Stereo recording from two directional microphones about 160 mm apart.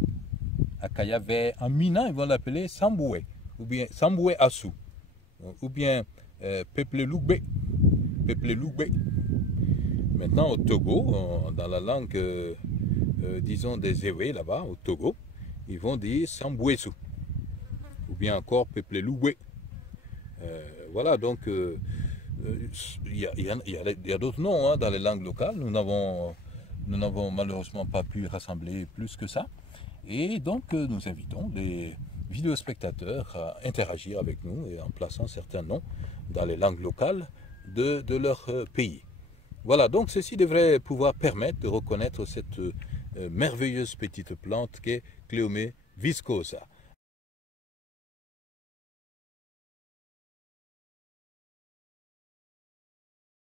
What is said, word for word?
Il y avait en Mina, ils vont l'appeler Samboué, ou bien Samboué Assou, ou bien euh, Peuple Loubé. Peuple Loubé. Maintenant au Togo, en, dans la langue, euh, euh, disons des Ewe là-bas, au Togo, ils vont dire Sambouessou, ou bien encore Peuple Loubé. Euh, voilà, donc il euh, y a, y a, y a, y a d'autres noms hein, dans les langues locales. Nous n'avons nous n'avons malheureusement pas pu rassembler plus que ça. Et donc euh, nous invitons les vidéospectateurs à interagir avec nous et en plaçant certains noms dans les langues locales de, de leur euh, pays. Voilà, donc ceci devrait pouvoir permettre de reconnaître cette euh, merveilleuse petite plante qu'est Cleome viscosa.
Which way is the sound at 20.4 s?
50° left (ahead or behind).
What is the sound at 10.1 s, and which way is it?
Speech, 40° left (ahead or behind).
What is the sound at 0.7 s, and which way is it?
Speech, 35° left (ahead or behind).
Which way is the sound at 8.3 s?
40° left (ahead or behind).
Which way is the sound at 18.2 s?
45° left (ahead or behind).